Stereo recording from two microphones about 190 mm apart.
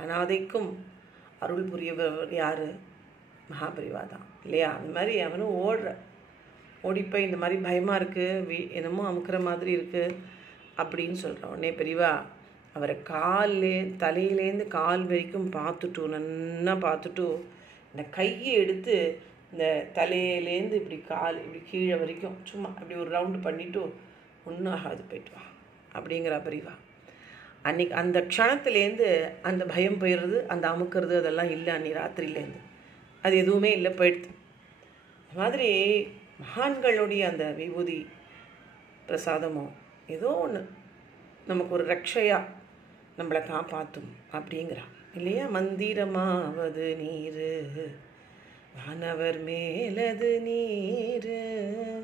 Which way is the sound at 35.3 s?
10° left (ahead or behind).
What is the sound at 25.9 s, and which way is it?
Speech, 15° left (ahead or behind).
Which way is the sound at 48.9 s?
15° left (ahead or behind).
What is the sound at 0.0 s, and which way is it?
Speech, 15° left (ahead or behind).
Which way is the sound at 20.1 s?
5° right (ahead or behind).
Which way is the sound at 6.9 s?
15° left (ahead or behind).